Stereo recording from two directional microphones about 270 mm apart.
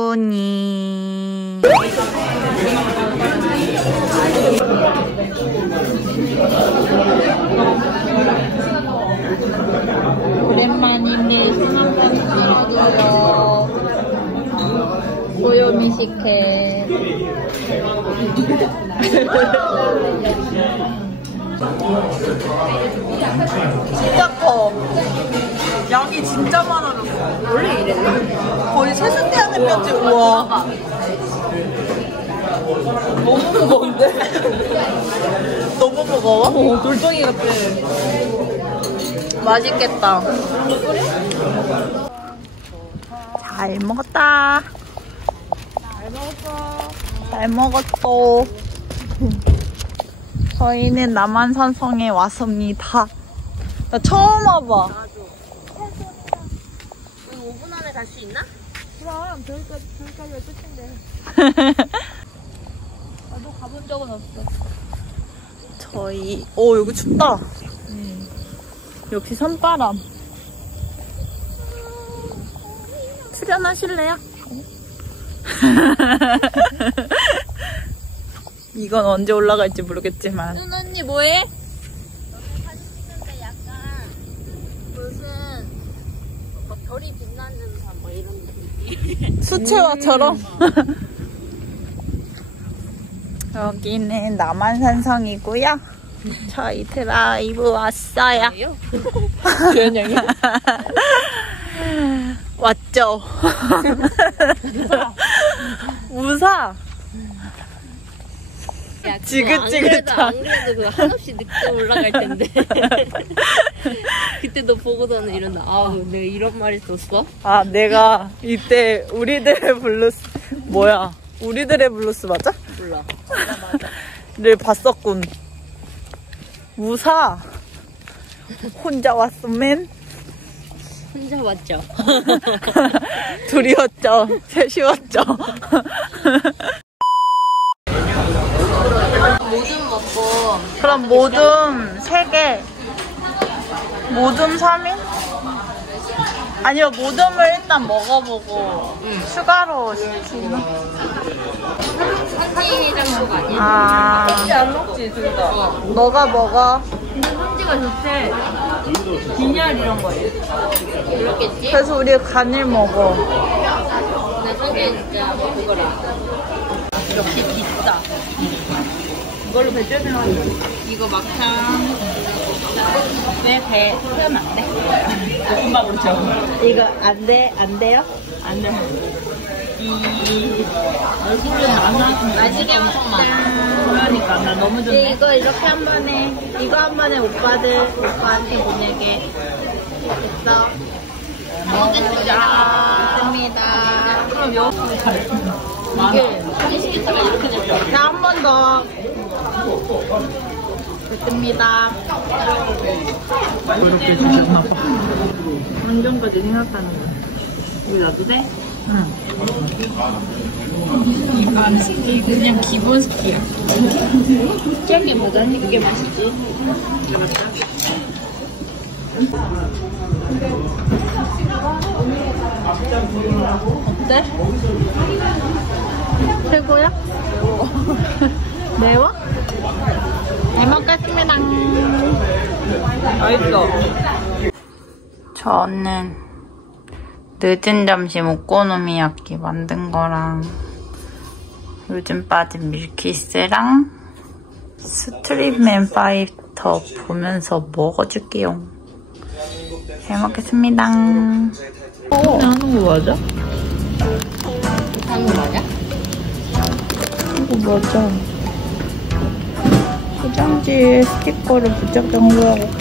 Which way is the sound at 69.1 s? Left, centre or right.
Centre.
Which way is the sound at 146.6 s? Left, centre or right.
Centre.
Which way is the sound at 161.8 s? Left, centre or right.
Centre.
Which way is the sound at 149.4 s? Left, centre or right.
Centre.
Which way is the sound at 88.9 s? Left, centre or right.
Right.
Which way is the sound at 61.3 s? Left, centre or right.
Centre.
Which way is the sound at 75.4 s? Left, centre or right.
Centre.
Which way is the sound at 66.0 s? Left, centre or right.
Centre.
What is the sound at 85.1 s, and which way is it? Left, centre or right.
Vehicle, centre.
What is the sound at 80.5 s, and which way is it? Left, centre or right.
Speech, centre.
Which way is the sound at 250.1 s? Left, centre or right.
Centre.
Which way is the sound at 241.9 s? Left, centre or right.
Centre.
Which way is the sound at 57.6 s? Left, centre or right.
Centre.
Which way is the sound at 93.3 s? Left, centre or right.
Centre.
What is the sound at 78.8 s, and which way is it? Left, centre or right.
Speech, centre.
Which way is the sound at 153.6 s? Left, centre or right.
Centre.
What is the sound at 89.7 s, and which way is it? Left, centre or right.
Speech, centre.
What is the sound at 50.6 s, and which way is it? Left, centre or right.
Speech, centre.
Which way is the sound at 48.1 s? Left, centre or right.
Centre.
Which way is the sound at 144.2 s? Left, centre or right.
Centre.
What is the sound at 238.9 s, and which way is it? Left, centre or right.
Speech, centre.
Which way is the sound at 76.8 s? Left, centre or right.
Centre.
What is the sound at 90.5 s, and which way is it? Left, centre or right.
Speech, centre.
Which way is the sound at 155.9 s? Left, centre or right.
Centre.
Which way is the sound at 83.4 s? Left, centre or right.
Centre.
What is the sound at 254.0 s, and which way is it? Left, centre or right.
Music, centre.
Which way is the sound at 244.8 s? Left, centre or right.
Centre.